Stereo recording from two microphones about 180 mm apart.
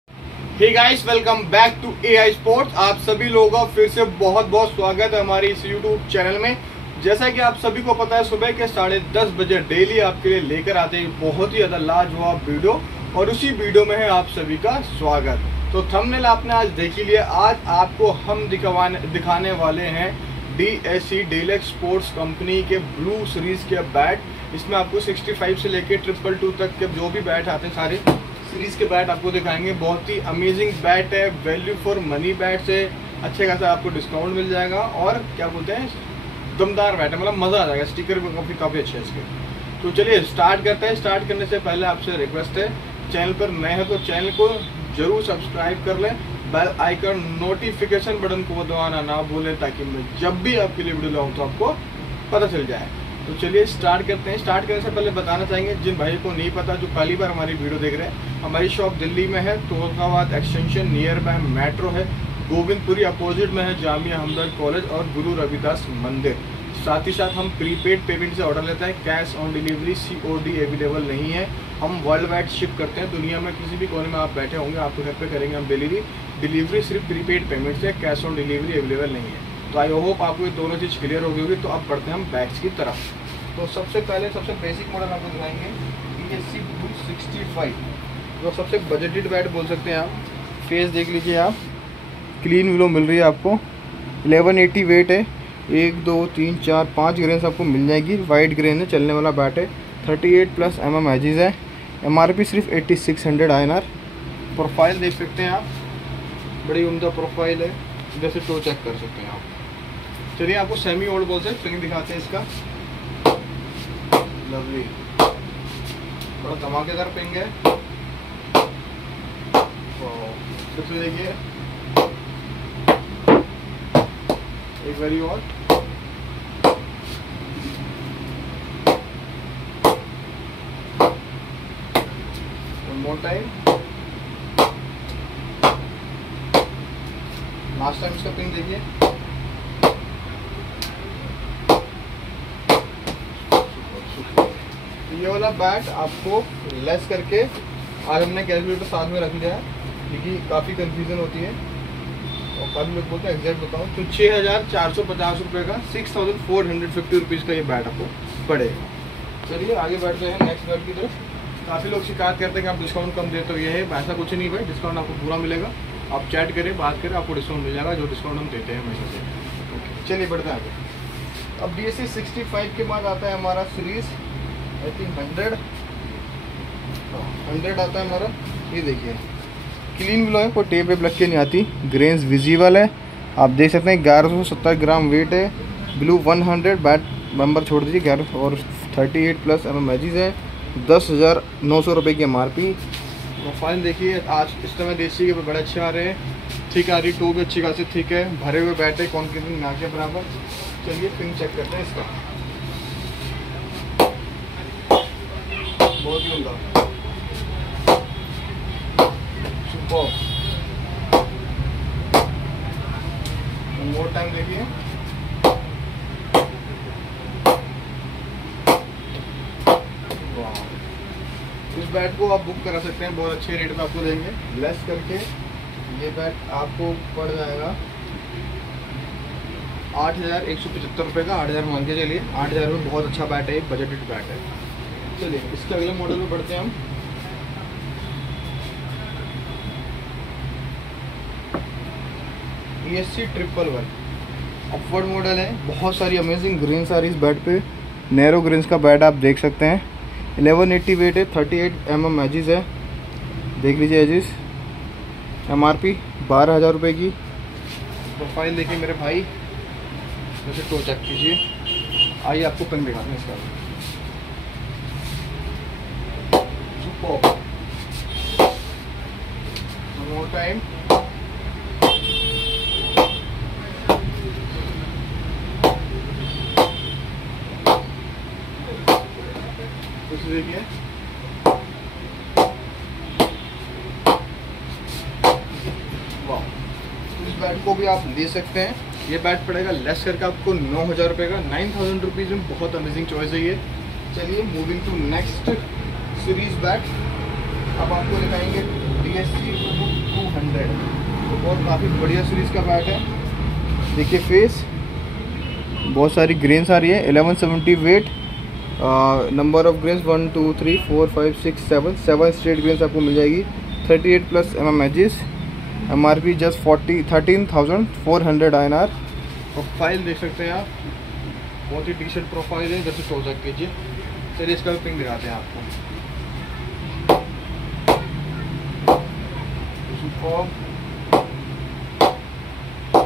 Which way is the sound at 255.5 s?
5° left (ahead or behind).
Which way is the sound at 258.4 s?
10° left (ahead or behind).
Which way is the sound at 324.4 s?
15° left (ahead or behind).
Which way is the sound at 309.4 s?
5° left (ahead or behind).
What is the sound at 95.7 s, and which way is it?
Speech, 5° left (ahead or behind).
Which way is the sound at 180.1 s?
10° left (ahead or behind).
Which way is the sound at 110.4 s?
5° left (ahead or behind).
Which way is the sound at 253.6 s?
10° left (ahead or behind).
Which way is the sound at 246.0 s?
15° left (ahead or behind).